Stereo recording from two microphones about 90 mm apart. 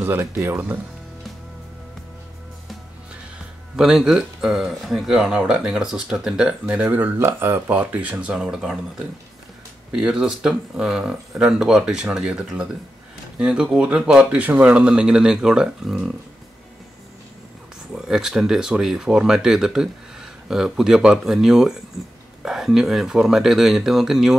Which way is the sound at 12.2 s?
15° right (ahead or behind).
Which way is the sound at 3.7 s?
5° right (ahead or behind).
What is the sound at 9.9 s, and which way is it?
Speech, 10° right (ahead or behind).